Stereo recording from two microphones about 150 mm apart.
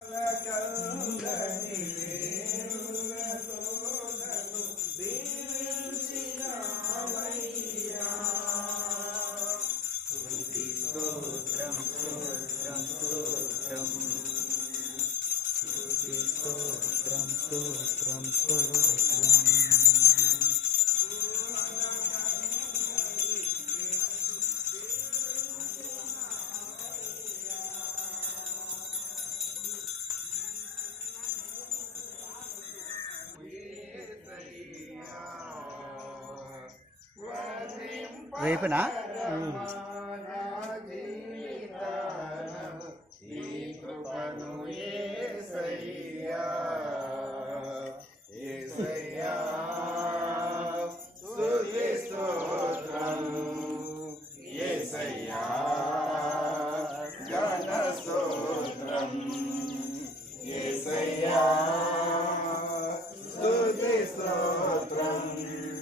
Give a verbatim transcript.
స్తోత్రం స్తోత్రం స్తోత్రం స్తోత్రం స్తోత్రం స్తోత్రం రేపనా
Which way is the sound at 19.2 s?
20° left (ahead or behind).